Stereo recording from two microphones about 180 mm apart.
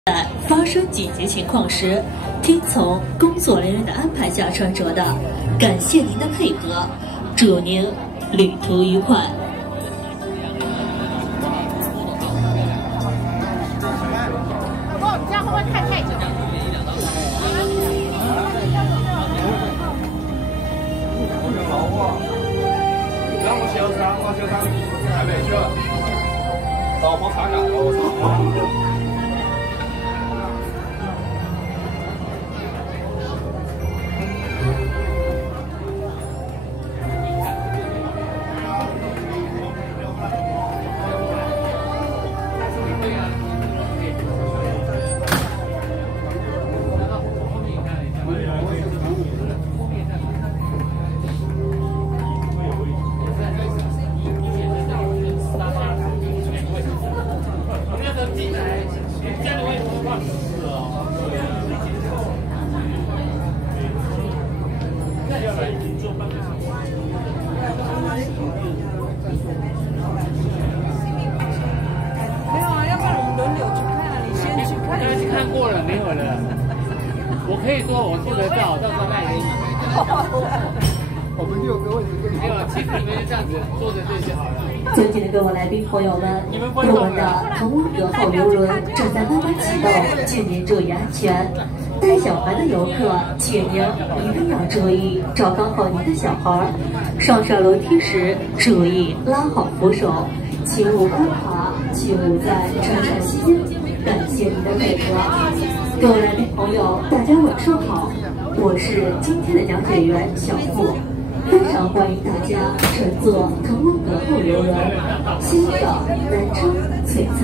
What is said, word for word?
在发生紧急情况时，听从工作人员的安排下穿着的，感谢您的配合，祝您旅途愉快。这样会不会看太久？让我小三，我小三还没去，老婆看看，我操！看过了没有了？我可以说我做得到，到时候卖给你。我们六个位置跟你没有，其实你们就这样子坐着这些好了。尊敬的各位来宾朋友们，我们的同温阁号邮轮正在慢慢启动，请您注意安全。带小孩的游客，请您一定要注意照看好您的小孩。上下楼梯时注意拉好扶手，请勿攀爬，请勿在船上吸烟。感谢您的配合，各位来宾朋友，大家晚上好，我是今天的讲解员小付，非常欢迎大家乘坐同温阁号邮轮欣赏南昌璀璨。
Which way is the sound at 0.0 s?
60° left (ahead or behind).